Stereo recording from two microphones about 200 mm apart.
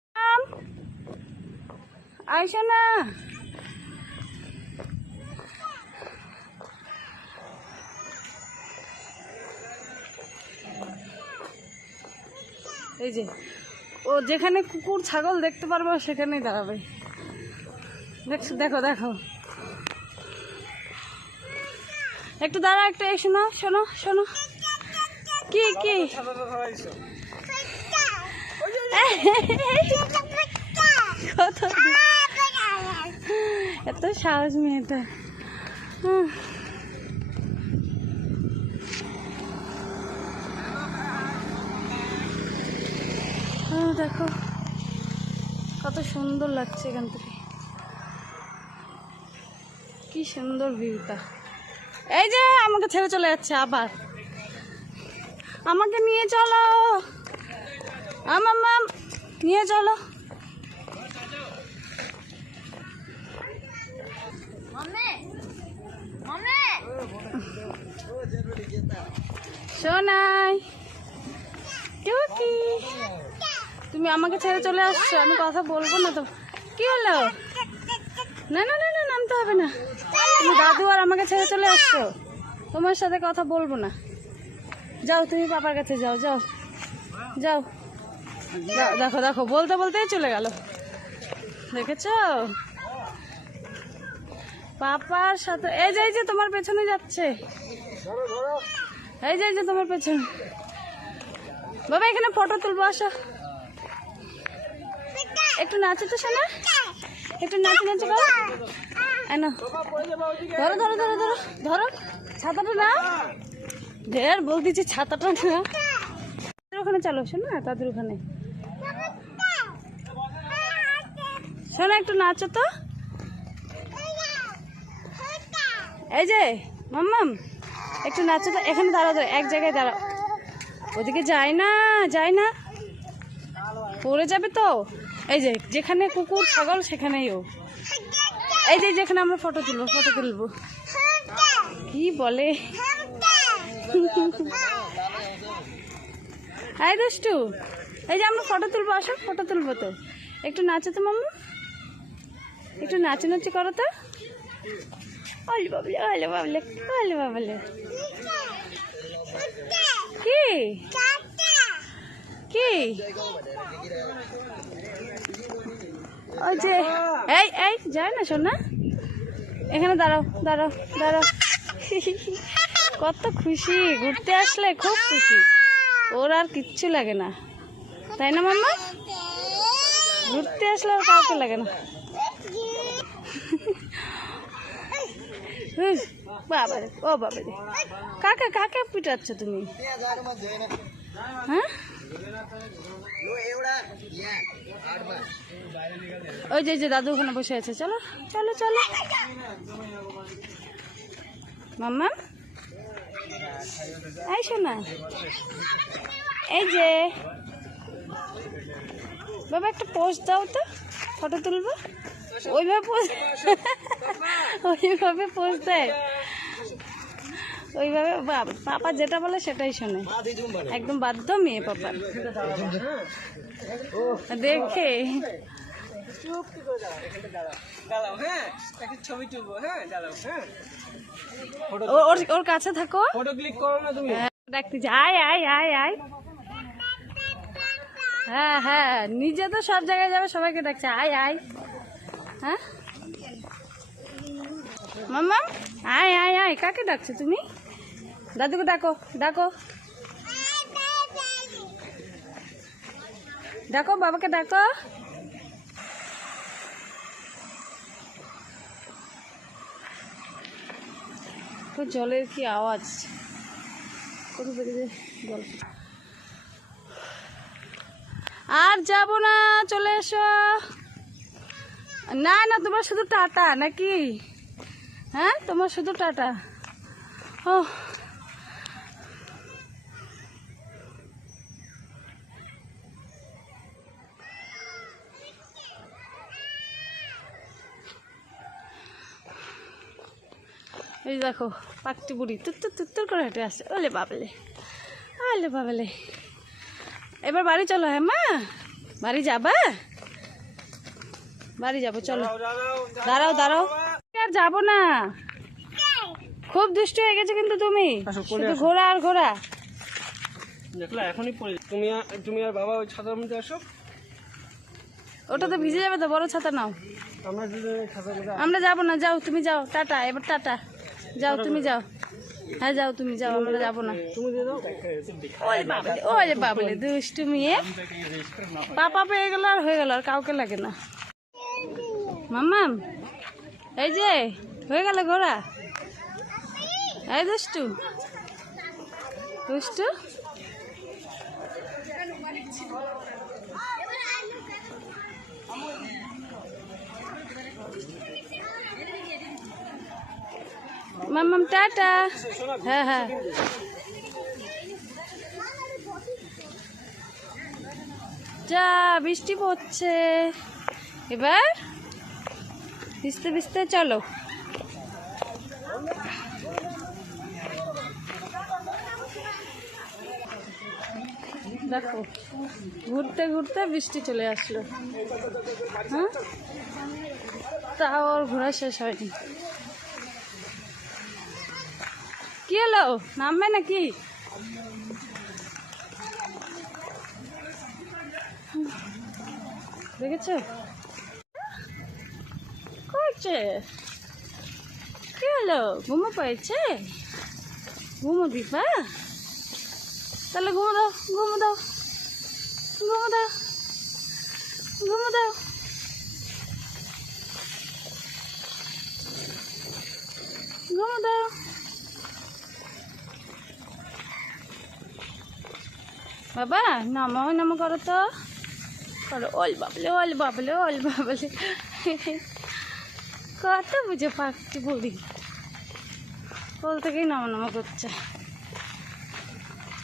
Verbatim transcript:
আইসো না, এই যে ও যেখানে কুকুর ছাগল দেখতে পারবো সেখানেই দাঁড়াবে। দেখছো, দেখো দেখো, একটু দাঁড়া, একটু এসো না, শোনো শোনো, কি কি এত সাহস মেয়েটা। দেখো কত সুন্দর লাগছে এখান থেকে, কি সুন্দর ভিউটা। এই যে আমাকে ছেড়ে চলে যাচ্ছে, আবার আমাকে নিয়ে চলো, আমার মাম নিয়ে চলো। শোনাই কি তুমি আমাকে ছেড়ে চলে আসছো, আমি কথা বলবো না তো। কি হলো? না না না না, নামতে হবে না। তুমি দাদু আর আমাকে ছেড়ে চলে আসছো, তোমার সাথে কথা বলবো না। যাও তুমি পাপার কাছে যাও, যাও যাও। দেখো দেখো, বলতে বলতেই চলে গেল, দেখেছ? পাপার সাথে এই যে এই যে তোমার পেছনে যাচ্ছে, এই যে এই যে তোমার পেছনে। বাবা এখানে ফটো তুলবো, আসো। একটু নাচো তো শোনা, একটু নাচে নাচে করো। ধরো ধরো ধরো ধরো ধরো, ছাতাটা না, ঢের বলতেছি ছাতাটা না। ওখানে চলো শোনা, তাদের ওখানে শোনা, একটু নাচো তো। এই যে মাম্মাম একটু নাচো তো, এখানে দাঁড়া দাঁড়া, এক জায়গায় দাঁড়াও। ওদিকে যায় না, যায় না, পড়ে যাবে তো। এই যে যেখানে কুকুর ছাগল সেখানেই ও। এই যে যেখানে আমরা ফটো তুলবো, ফটো তুলবো। কি বলে? আই দুষ্টু, এই যে আমরা ফটো তুলবো, আসো ফটো তুলবো তো। একটু নাচো তো মাম্মা, একটু নাচে নাচে করো তো। ওলে বাবলে, ওলে বাবলে, ওলে বাবলে। কি কি ওই যে এই এই যায় না শোনা, এখানে দাঁড়াও দাঁড়াও দাঁড়াও। কত খুশি, ঘুরতে আসলে খুব খুশি, ওর আর কিচ্ছু লাগে না, তাই না মাম্মা? ঘুরতে আসলে ওর কাউকে লাগে না। বাবা রে, ও বাবা রে, কাকে কাকে পিটাচ্ছ তুমি? হ্যাঁ ওই যে যে দাদু ওখানে বসে আছে, চলো চলো চলো। মাম্মা এই শোনা, এই যে বাবা একটা পোজ দাও তো, ফটো তুলবো। ওইভাবে পোজ, ওইভাবে পোজ দেয়, ওইভাবে। পাপা যেটা বলে সেটাই শোনে, একদম বাধ্য মেয়ে পাপা দেখে। ছবি তুলবো, হ্যাঁ দাঁড়াও, হ্যাঁ। ওর ওর কাছে থাকো, ফটো ক্লিক করো না তুমি। ডাকতেছি আয় আয় আয় আয়। হ্যাঁ হ্যাঁ, নিজে তো সব জায়গায় যাবে, সবাইকে ডাকছে আয় আয়। হ্যাঁ মাম্মা আয় আয় আয়। কাকে ডাকছো তুমি? দাদুকে ডাকো ডাকো ডাকো, বাবাকে ডাকো। জলের কি আওয়াজ, কত বেরিয়ে জল। আর যাবো না, চলে এসো। না না, তোমার শুধু টাটা নাকি? হ্যাঁ তোমার শুধু টাটা। ও এই দেখো পাকটি বুড়ি তুত্তুর তুত্তুর করে হেঁটে আসছে। ওলে বাবলে ওলে বাবলে। এবার বাড়ি চলো। হ্যাঁ মা, বাড়ি যাবা? বাড়ি যাবো, চলো। দাঁড়াও দাঁড়াও, আর যাবো না। খুব দুষ্ট হয়ে গেছে কিন্তু তুমি, শুধু ঘোরা আর ঘোরা। দেখলা এখনই পড়ে। তুমি তুমি আর বাবা ওই ছাতার মধ্যে আসো। ওটা তো ভিজে যাবে তো, বড় ছাতা নাও। আমরা আমরা যাবো না, যাও তুমি যাও। টাটা, এবার টাটা। যাও তুমি যাও। হ্যাঁ যাও তুমি যাও, আমরা যাবো না। ওরে বাবলে ওরে বাবলে, দুষ্টু মেয়ে। পাপা পেয়ে গেল আর হয়ে গেল, আর কাউকে লাগে না। মাম্মাম এই যে হয়ে গেল ঘোরা। এই দুষ্টু দুষ্টু। মাম্মাম টাটা। হ্যাঁ হ্যাঁ যা, বৃষ্টি পড়ছে। এবার ভিজতে ভিজতে চলো। দেখো ঘুরতে ঘুরতে বৃষ্টি চলে আসলো। হ্যাঁ তাও আর ঘোরা শেষ হয়নি। কি হলো, নামবে নাকি? দেখেছো করছে? কি হলো, ঘুমো পেয়েছে? ঘুমো দিবা? তাহলে ঘুমো দাও ঘুমো দাও ঘুমো দাও ঘুমো দাও। ঘুমো দাও। বাবা নামো নামো করো তো, করো। ওল বাবলে ওল বাবলে ওল বাবলে। কত বুঝে পাখি বুড়ি, কোল থেকেই নামো নামো করছে।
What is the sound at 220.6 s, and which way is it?
Speech, 5° right (ahead or behind).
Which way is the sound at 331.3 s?
25° left (ahead or behind).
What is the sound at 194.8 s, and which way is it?
Speech, 50° right (ahead or behind).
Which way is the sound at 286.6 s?
45° left (ahead or behind).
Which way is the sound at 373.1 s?
5° right (ahead or behind).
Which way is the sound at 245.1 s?
Centre (ahead or behind).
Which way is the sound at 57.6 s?
Centre (ahead or behind).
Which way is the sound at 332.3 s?
Centre (ahead or behind).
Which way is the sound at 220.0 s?
35° left (ahead or behind).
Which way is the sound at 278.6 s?
Centre (ahead or behind).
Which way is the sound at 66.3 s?
10° right (ahead or behind).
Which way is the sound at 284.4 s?
Centre (ahead or behind).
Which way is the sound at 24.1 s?
5° right (ahead or behind).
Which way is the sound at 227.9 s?
Centre (ahead or behind).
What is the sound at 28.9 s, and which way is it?
Speech, centre (ahead or behind).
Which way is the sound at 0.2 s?
5° right (ahead or behind).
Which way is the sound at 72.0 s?
10° right (ahead or behind).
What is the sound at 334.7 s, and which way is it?
A woman's voice, centre (ahead or behind).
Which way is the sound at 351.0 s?
Centre (ahead or behind).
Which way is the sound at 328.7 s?
Centre (ahead or behind).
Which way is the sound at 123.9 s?
Centre (ahead or behind).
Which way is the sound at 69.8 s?
10° right (ahead or behind).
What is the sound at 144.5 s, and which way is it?
Babbling, centre (ahead or behind).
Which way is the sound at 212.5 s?
5° right (ahead or behind).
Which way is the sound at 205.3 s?
45° left (ahead or behind).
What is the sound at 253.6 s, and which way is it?
A woman's voice, 10° right (ahead or behind).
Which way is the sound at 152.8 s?
5° right (ahead or behind).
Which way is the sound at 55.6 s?
5° right (ahead or behind).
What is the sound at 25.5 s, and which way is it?
Speech, centre (ahead or behind).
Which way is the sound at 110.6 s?
10° right (ahead or behind).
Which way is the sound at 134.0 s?
Centre (ahead or behind).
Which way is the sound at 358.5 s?
Centre (ahead or behind).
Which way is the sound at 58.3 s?
Centre (ahead or behind).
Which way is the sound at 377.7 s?
5° right (ahead or behind).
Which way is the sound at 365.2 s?
Centre (ahead or behind).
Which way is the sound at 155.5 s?
5° right (ahead or behind).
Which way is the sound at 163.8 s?
55° left (ahead or behind).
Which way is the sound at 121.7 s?
10° right (ahead or behind).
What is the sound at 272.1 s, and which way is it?
A woman's voice, centre (ahead or behind).